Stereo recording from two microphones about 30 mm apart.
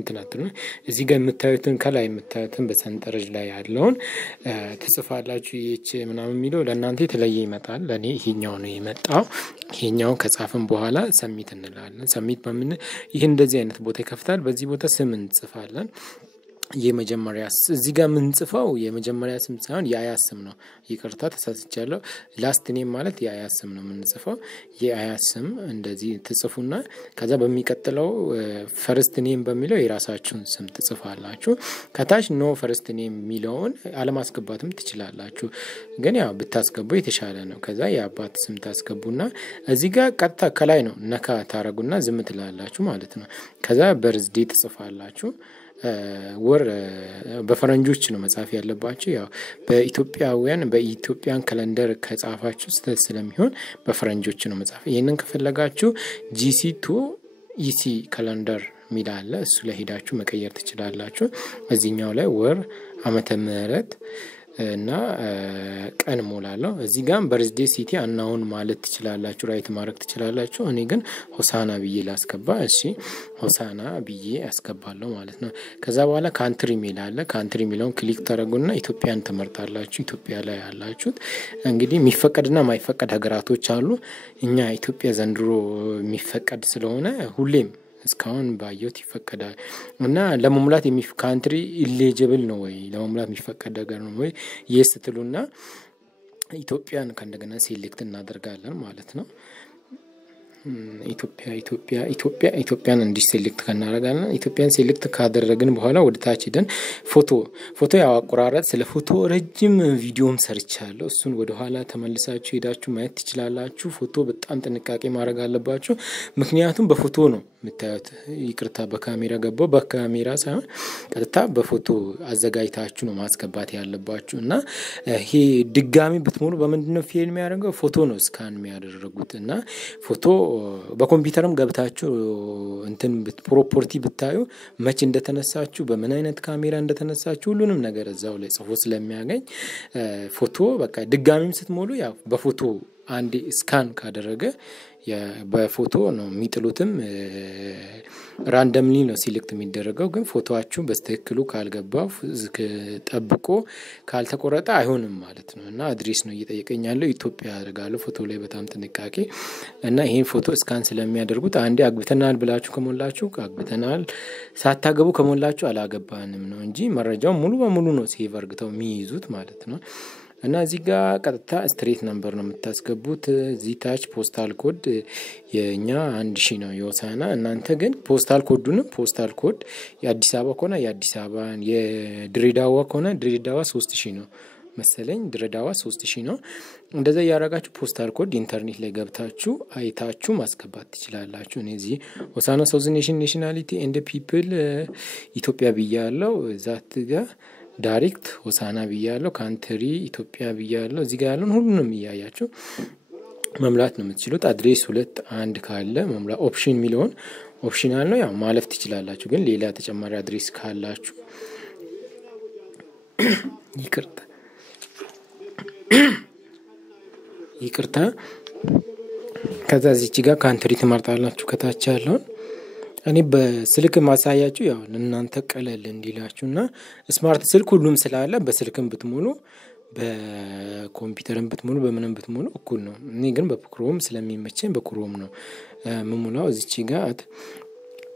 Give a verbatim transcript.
እንትናጥሩ እዚህ ጋር የምታዩትን ከላይ የምታዩትን በሰንጠረዥ ላይ ያለውን ተጽፋላችሁ ይህች ምናምን የሚለው ለእናንተ የተለየ ይመጣል ለኔ ይሄኛው ነው የመጣው ይሄኛው ከጻፈን በኋላ ሰሚት እንላለን ሰሚት በምን ይሄ እንደዚህ አይነት ቦታ ይከፍታል በዚህ ቦታ ስም እንጽፋለን የመጀመሪያ እዚህ ጋር ምን ጽፈው የመጀመሪያ ስም ሳይሆን የአያ ስም ነው ይቅርታ ተሳስቻለሁ ላስት ኔም ማለት የአያ ስም ነው ምን ጽፈው የአያ ስም እንደዚህ ተጽፉና ከዛ በሚቀጥለው ፈርስት ኔም በሚለው የራሳችሁን ስም ተጽፋላችሁ ከታች ኖ ፈርስት ኔም ሚለውን አለማስገባትም ትችላላችሁ ግን ያው ብታስገቡ የተሻለ ነው ከዛ የአባት ስም ታስገቡና እዚህ ጋር ቀጥታ ከላይ ነው ነካ ታረጉና ዝም ትላላችሁ ማለት ነው ከዛ በርዝዴ ተጽፋላችሁ ወር በፈረንጆች ነው መጻፍ ያለባችሁ ያው በኢትዮጵያውያን በኢትዮጵያን ካሌንደር ከጻፋችሁ ስለሚሆን በፈረንጆች ነው መጻፍ ይሄንን ከፈለጋችሁ ጂ ሲ ቱ ኢ ሲ ካሌንደር ሚላለ እሱ ላይ ሄዳችሁ መቀየር ትችላላችሁ እዚህኛው ላይ ወር ዓመተ ምህረት እና ቀን ሞላለው እዚህ ጋር በርዝዴ ሲቲ አናውን ማለት ትችላላችሁ ራይት ማርክ ትችላላችሁ እኔ ግን ሆሳና ብዬ ላስገባ እሺ ሆሳና ብዬ አስገባለሁ ማለት ነው ከዛ በኋላ ካንትሪ ሚላለ ካንትሪ ሚለውን ክሊክ ታረጉና ኢትዮጵያን ተመርጣላችሁ ኢትዮጵያ ላይ ያላችሁት እንግዲህ የሚፈቀድና ማይፈቀድ ሀገራቶች አሉ እኛ ኢትዮጵያ ዘንድሮ የሚፈቀድ ስለሆነ ሁሌም እስካሁን ባዮት ይፈቀዳል እና ለመሙላት የሚፍ ካንትሪ ኢሊጂብል ነው ወይ ለመሙላት የሚፈቀድ ነገር ነው ወይ yes ትሉና ኢትዮጵያን ከእንደገና ሴሌክት እናደርጋለን ማለት ነው ኢትዮጵያ ኢትዮጵያ ኢትዮጵያ ኢትዮጵያን እንዲ ሴሌክት ካናረጋለን ኢትዮጵያን ሴሌክት ካደረግን በኋላ ወደ ታች ሄደን ፎቶ ፎቶ ያው አቆራረጥ ስለ ፎቶ ረጅም ቪዲዮም ሰርቻለሁ እሱን ወደ ኋላ ተመልሳችሁ ሄዳችሁ ማየት ትችላላችሁ ፎቶ በጣም ጥንቃቄ ማድረግ አለባችሁ ምክንያቱም በፎቶ ነው ምታዩት ይቅርታ በካሜራ ገባው በካሜራ ሳይሆን ቀጥታ በፎቶ አዘጋጅታችሁ ነው ማስገባት ያለባችሁና ይሄ ድጋሚ ብትሞሉ በመንድነው ፊልም ያደርገው ፎቶ ነው ስካን የሚያደርጉትና ፎቶ በኮምፒውተርም ገብታችሁ እንትን ፕሮፐርቲ ብታዩ መች እንደተነሳችሁ በምን አይነት ካሜራ እንደተነሳችሁ ሁሉንም ነገር እዛው ላይ ጽፎ ስለሚያገኝ ፎቶ በቃ ድጋሚም ስትሞሉ ያው በፎቶ አንድ ስካን ካደረገ ያ በፎቶ ነው የሚጥሉትም ራንደምሊ ነው ሲሌክት የሚደረገው ግን ፎቶአችሁ በስተክሉ ካልገባው ጠብቆ ካልተቆረጠ አይሆንም ማለት ነውና አድሬስ ነው እየጠየቀኛለሁ ኢትዮጵያ ያደርጋለሁ ፎቶ ላይ በጣም ጥንቃቄ እና ይሄን ፎቶ ስካን ስለሚያደርጉት አንዴ አግብተናል ብላችሁ ከሞላችሁ አግብተናል ሳታገቡ ከሞላችሁ አላገባንም ነው እንጂ መረጃው ሙሉ በሙሉ ነው ሴቭ አድርገው የሚይዙት ማለት ነው እና እዚህ ጋር ቀጥታ ስትሬት ነምበር ነው የምታስገቡት እዚህ ታች ፖስታል ኮድ የኛ አንድ ሺህ ነው የሆሳና እናንተ ግን ፖስታል ኮዱንም ፖስታል ኮድ የአዲስ አበባ ከሆነ የአዲስ አበባን የድሬዳዋ ከሆነ ድሬዳዋ ሶስት ሺህ ነው መሰለኝ ድሬዳዋ ሶስት ሺህ ነው እንደዛ ያረጋችሁ ፖስታል ኮድ ኢንተርኔት ላይ ገብታችሁ አይታችሁ ማስገባት ትችላላችሁ እኔ እዚህ ሆሳና ሳውዝ ኔሽን ናሽናሊቲ ኤንድ ፒፕል ኢትዮጵያ ብያለሁ ዛት ጋር ዳይሬክት ሆሳና ብያለሁ ካንትሪ ኢትዮጵያ ብያለሁ እዚህ ጋር ያለውን ሁሉንም ያያችሁ መምላት ነው የምትችሉት አድሬስ ሁለት አንድ ካለ መምላ ኦፕሽን ሚሊዮን ኦፕሽናል ነው ያው ማለፍ ትችላላችሁ ግን ሌላ ተጨማሪ አድሬስ ካላችሁ ይቅርታ ይቅርታ ከዛ እዚህ ጋር ካንትሪ ተመርጣላችሁ ከታች ያለውን እኔ በስልክ ማሳያችሁ ያው ለእናንተ ቀለል እንዲላችሁና ስማርት ስልክ ሁሉም ስላለ በስልክም ብትሞሉ በኮምፒውተርም ብትሞሉ በምንም ብትሞሉ እኩል ነው እኔ ግን በክሮም ስለሚመቸኝ በክሮም ነው መሙላው እዚህ ጋር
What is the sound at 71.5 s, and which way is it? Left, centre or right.
Speech, left.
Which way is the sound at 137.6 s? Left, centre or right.
Left.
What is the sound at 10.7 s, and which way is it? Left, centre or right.
Speech, left.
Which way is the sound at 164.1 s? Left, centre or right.
Left.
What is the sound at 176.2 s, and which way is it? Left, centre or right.
Speech, left.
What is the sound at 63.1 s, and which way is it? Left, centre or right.
Speech, left.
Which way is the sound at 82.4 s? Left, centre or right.
Left.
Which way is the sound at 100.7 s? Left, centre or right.
Left.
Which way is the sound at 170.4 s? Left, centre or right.
Left.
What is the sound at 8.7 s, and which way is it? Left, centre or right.
Speech, left.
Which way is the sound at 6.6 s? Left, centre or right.
Left.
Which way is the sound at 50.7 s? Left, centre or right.
Left.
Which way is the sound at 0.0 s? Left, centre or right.
Left.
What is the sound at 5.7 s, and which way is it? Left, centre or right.
Speech, left.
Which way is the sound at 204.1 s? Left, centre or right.
Left.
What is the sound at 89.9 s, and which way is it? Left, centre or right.
Speech, left.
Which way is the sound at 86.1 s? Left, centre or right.
Left.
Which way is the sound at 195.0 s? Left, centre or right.
Left.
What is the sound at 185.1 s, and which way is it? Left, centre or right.
Speech, left.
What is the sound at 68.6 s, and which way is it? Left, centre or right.
Speech, left.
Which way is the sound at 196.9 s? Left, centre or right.
Left.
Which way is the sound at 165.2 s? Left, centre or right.
Left.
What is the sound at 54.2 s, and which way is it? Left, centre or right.
Speech, left.